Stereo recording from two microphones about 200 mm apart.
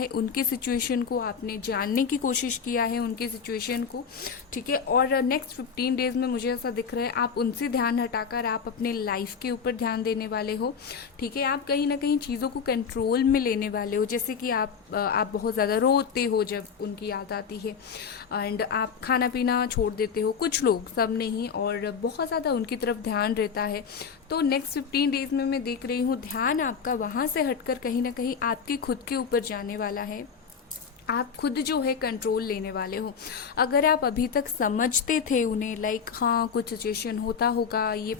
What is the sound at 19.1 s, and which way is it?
A woman's voice, 50° left (ahead or behind).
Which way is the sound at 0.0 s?
50° left (ahead or behind).